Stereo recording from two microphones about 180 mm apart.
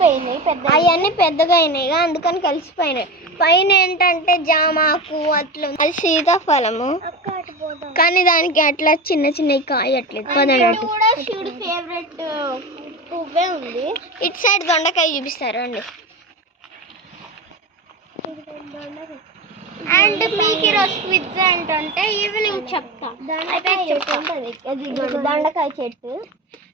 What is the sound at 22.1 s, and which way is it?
A child's voice, 15° left (ahead or behind).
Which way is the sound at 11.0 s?
35° right (ahead or behind).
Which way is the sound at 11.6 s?
20° right (ahead or behind).